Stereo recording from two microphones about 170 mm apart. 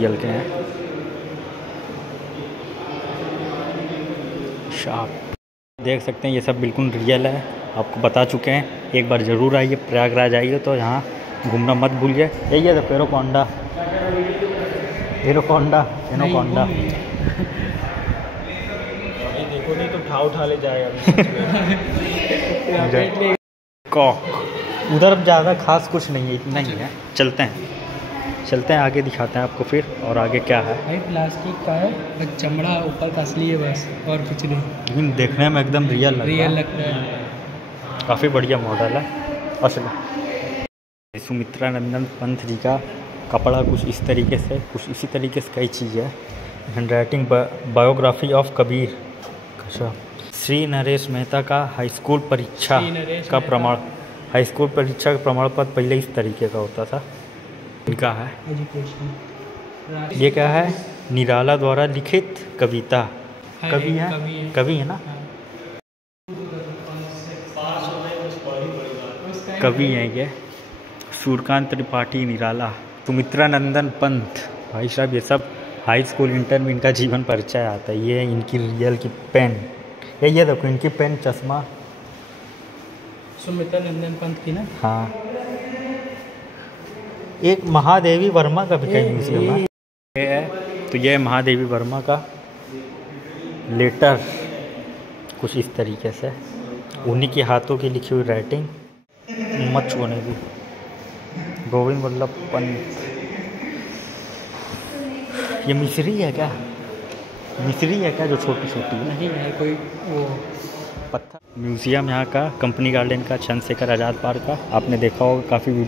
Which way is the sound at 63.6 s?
40° right (ahead or behind).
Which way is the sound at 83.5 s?
35° left (ahead or behind).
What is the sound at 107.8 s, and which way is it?
Speech, 20° right (ahead or behind).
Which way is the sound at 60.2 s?
5° right (ahead or behind).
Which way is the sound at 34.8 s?
15° right (ahead or behind).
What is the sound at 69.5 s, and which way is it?
A man's voice, 10° right (ahead or behind).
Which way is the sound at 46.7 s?
5° right (ahead or behind).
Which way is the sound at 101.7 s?
10° right (ahead or behind).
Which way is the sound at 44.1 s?
10° right (ahead or behind).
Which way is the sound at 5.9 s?
5° right (ahead or behind).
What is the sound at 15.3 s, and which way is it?
A man's voice, 25° left (ahead or behind).